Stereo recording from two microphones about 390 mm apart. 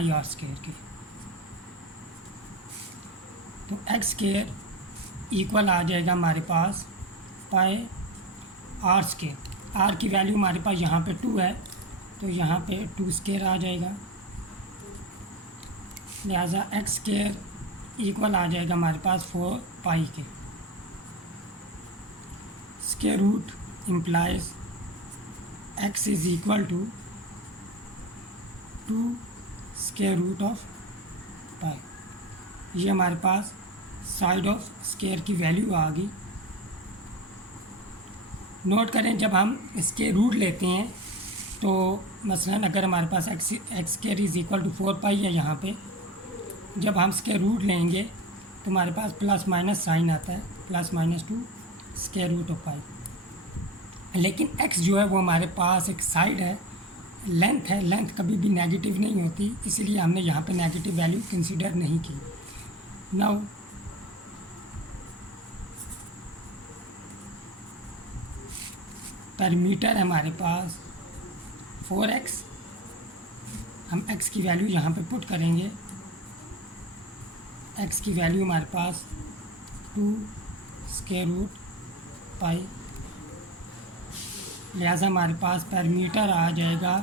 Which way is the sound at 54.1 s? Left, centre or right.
Centre.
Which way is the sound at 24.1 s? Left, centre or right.
Right.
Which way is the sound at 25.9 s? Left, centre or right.
Centre.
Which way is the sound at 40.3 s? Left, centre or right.
Centre.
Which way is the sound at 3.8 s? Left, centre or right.
Centre.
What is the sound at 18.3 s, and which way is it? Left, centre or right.
Speech, centre.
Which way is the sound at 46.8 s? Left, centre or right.
Centre.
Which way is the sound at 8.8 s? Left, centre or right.
Centre.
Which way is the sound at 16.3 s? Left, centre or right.
Centre.